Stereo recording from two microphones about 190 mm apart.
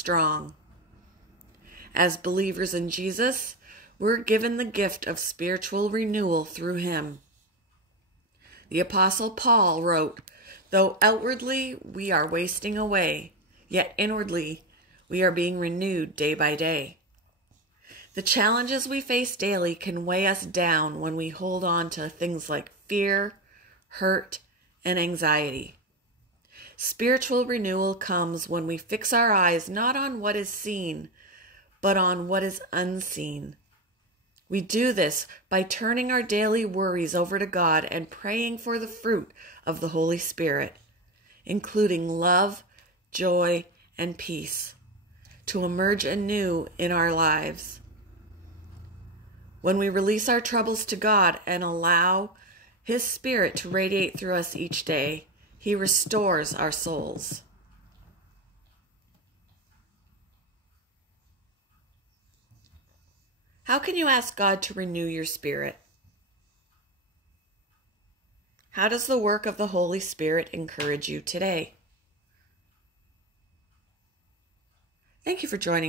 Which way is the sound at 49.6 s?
45° right (ahead or behind).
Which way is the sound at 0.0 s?
50° right (ahead or behind).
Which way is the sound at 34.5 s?
45° right (ahead or behind).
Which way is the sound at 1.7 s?
50° right (ahead or behind).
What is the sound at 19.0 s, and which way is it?
Speech, 45° right (ahead or behind).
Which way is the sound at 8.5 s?
50° right (ahead or behind).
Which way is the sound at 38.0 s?
45° right (ahead or behind).